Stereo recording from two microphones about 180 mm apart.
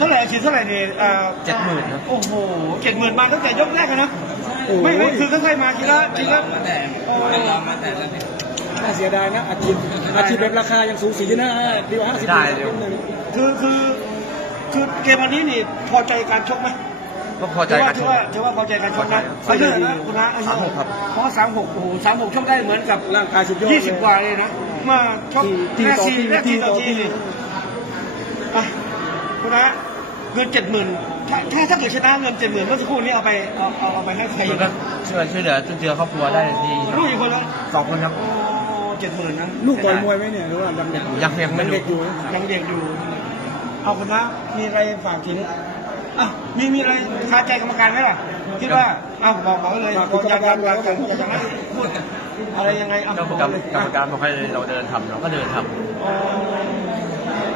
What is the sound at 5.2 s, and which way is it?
A man's voice, 45° right (ahead or behind).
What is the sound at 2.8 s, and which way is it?
A man's voice, 45° right (ahead or behind).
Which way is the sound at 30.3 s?
50° right (ahead or behind).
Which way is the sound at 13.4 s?
50° right (ahead or behind).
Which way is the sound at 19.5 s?
45° right (ahead or behind).